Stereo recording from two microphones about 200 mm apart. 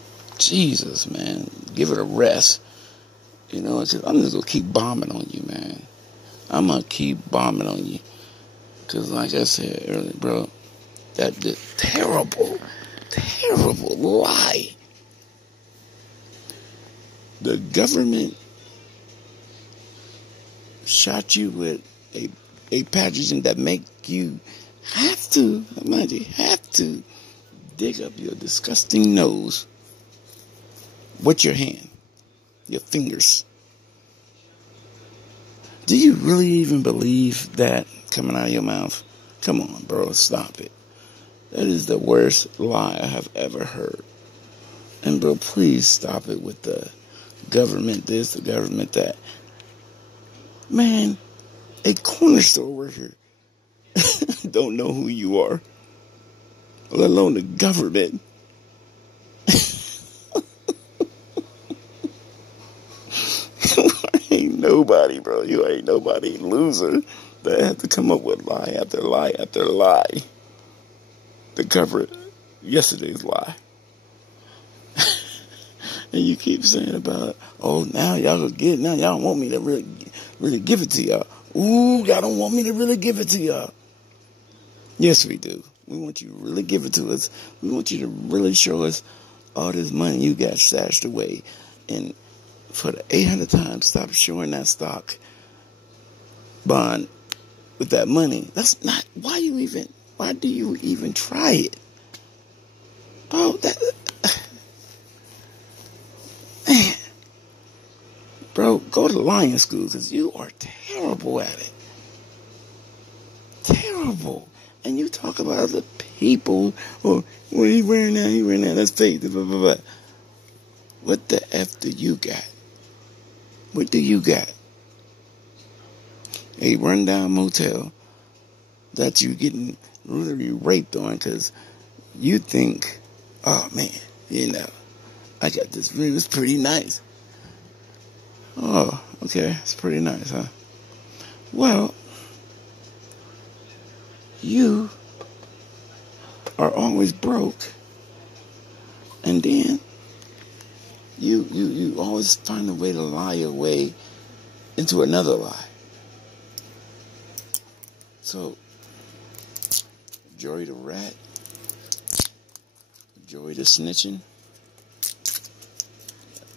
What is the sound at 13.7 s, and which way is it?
Speech, 25° left (ahead or behind).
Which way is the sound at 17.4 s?
15° left (ahead or behind).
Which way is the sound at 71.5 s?
15° left (ahead or behind).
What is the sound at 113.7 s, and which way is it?
Speech, 10° left (ahead or behind).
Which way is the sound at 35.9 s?
15° left (ahead or behind).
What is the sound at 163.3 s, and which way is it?
Speech, 25° left (ahead or behind).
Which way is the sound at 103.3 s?
10° left (ahead or behind).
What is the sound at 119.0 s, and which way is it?
Speech, 15° left (ahead or behind).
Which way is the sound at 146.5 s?
5° left (ahead or behind).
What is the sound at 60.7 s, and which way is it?
Cat, 15° left (ahead or behind).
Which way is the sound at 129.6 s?
5° left (ahead or behind).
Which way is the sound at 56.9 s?
15° left (ahead or behind).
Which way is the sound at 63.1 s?
15° left (ahead or behind).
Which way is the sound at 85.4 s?
15° left (ahead or behind).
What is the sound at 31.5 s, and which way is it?
Speech, 25° left (ahead or behind).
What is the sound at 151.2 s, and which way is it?
Speech, 25° left (ahead or behind).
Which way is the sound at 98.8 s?
30° left (ahead or behind).